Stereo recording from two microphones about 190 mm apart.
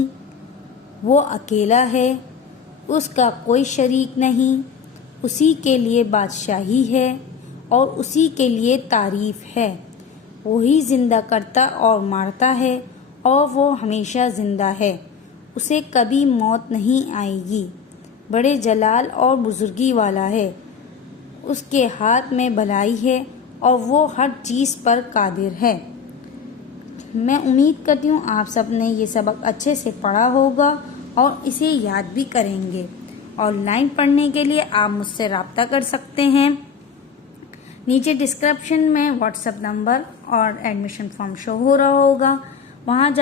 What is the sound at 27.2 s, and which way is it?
A woman's voice, 40° left (ahead or behind).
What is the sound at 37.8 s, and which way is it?
A woman's voice, 35° left (ahead or behind).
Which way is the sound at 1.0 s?
40° left (ahead or behind).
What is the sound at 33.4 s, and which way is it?
A woman's voice, 30° left (ahead or behind).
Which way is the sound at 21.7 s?
40° left (ahead or behind).